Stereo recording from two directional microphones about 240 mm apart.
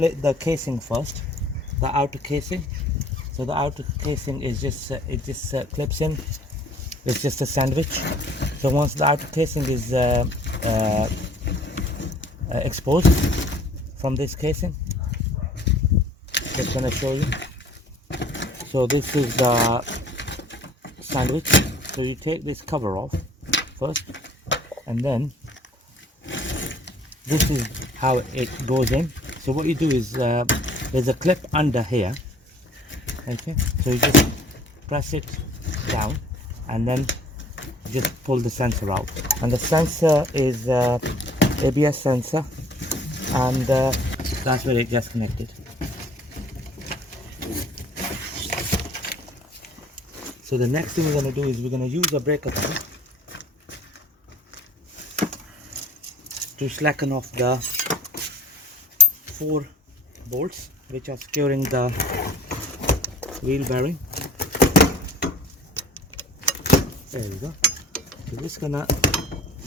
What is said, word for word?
The casing first, the outer casing. So the outer casing is just uh, it just uh, clips in. It's just a sandwich. So once the outer casing is uh, uh, uh, exposed from this casing, just gonna show you. So this is the sandwich. So you take this cover off first, and then this is how it goes in. So what you do is uh, there's a clip under here, okay, so you just press it down and then just pull the sensor out, and the sensor is uh, A B S sensor, and uh, that's where it gets connected. So the next thing we're going to do is we're going to use a breaker pin to slacken off the four bolts which are securing the wheel bearing. There we go. So this is gonna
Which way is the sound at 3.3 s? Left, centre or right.
Centre.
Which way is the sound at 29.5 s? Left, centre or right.
Right.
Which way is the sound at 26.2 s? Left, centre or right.
Left.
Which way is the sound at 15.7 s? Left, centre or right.
Left.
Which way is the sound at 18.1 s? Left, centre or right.
Left.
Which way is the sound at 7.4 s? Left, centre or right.
Right.